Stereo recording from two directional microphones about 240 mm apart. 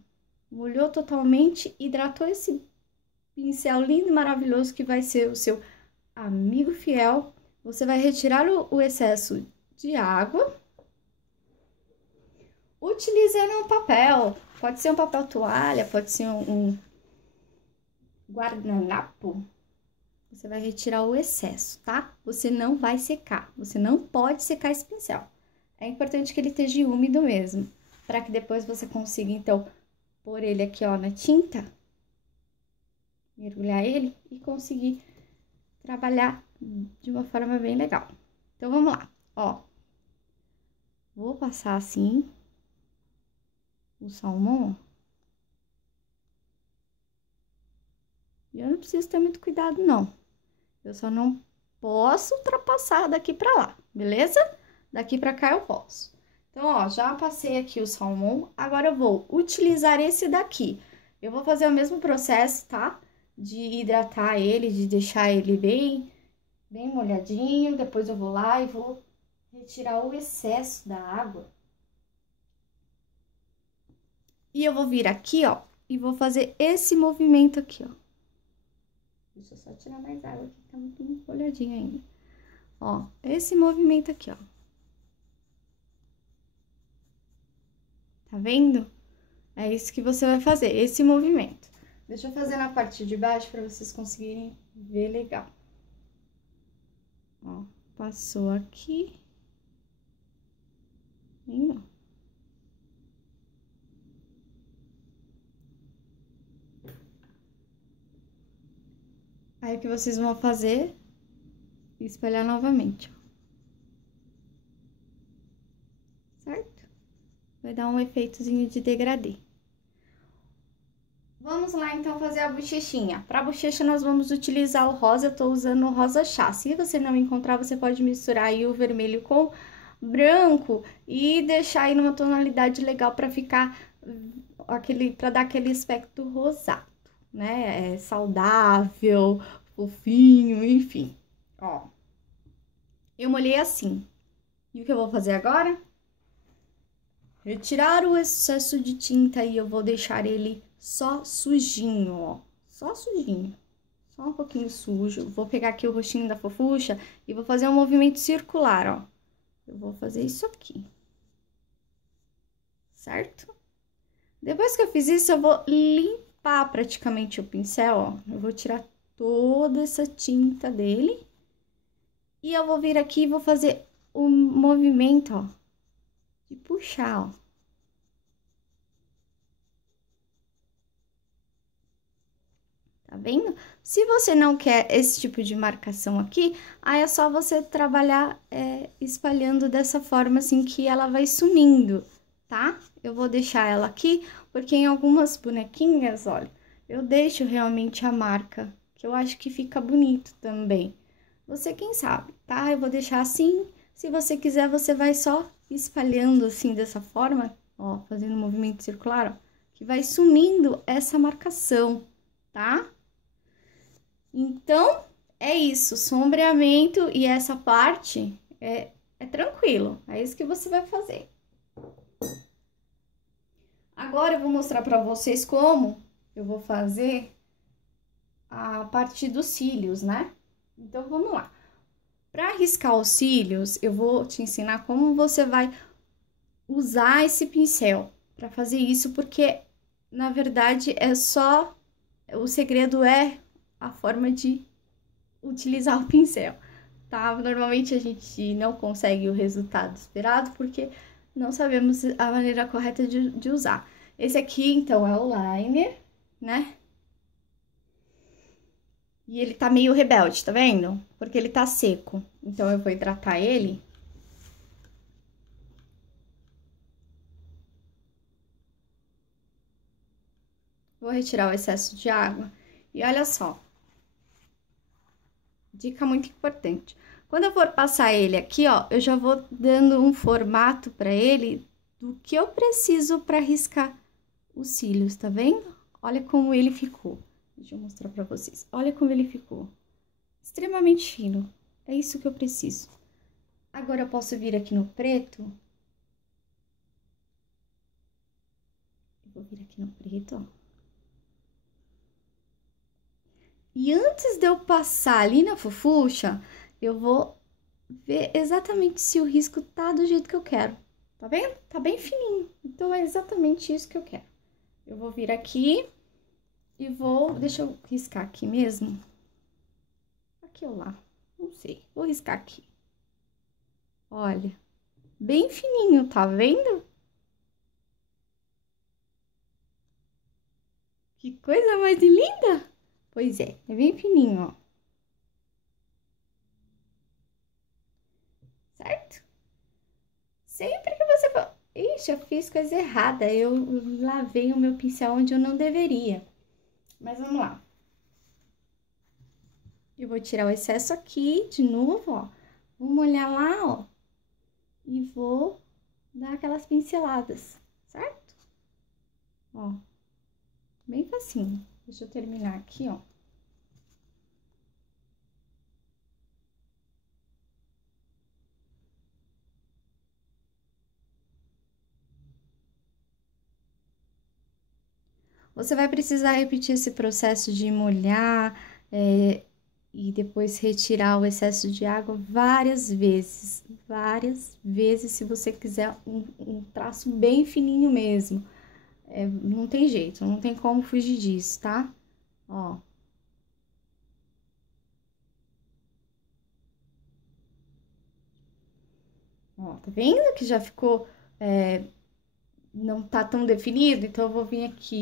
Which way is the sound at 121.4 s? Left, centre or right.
Left.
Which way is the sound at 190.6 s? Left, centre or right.
Left.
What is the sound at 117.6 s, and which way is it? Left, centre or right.
Speech, left.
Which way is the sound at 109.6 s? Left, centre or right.
Left.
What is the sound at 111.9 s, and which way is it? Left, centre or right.
A woman's voice, left.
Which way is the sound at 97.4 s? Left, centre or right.
Left.